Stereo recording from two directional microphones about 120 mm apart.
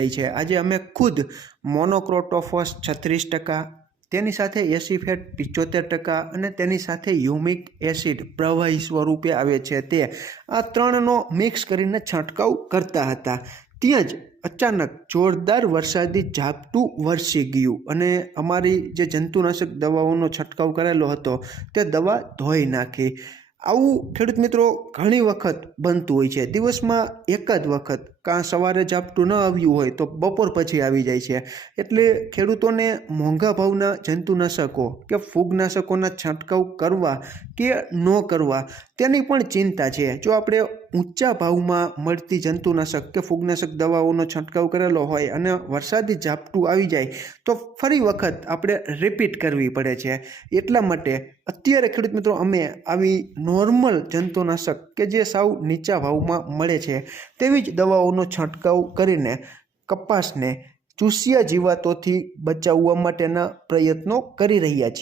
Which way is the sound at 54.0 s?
25° right (ahead or behind).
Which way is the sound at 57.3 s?
20° right (ahead or behind).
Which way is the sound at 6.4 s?
25° right (ahead or behind).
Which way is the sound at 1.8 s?
55° right (ahead or behind).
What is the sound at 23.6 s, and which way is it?
A woman's voice, 50° right (ahead or behind).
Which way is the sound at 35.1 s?
15° right (ahead or behind).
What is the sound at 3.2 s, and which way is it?
Speech, 45° right (ahead or behind).